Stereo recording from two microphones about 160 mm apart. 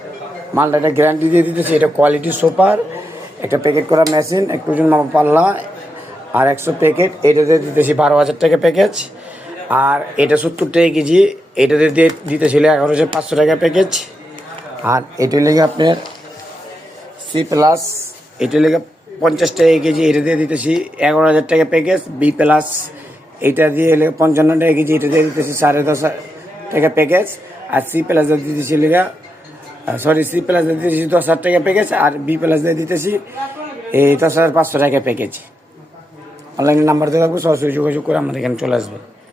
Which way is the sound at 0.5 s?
15° right (ahead or behind).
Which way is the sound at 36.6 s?
20° right (ahead or behind).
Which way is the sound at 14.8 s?
20° right (ahead or behind).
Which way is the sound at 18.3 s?
5° right (ahead or behind).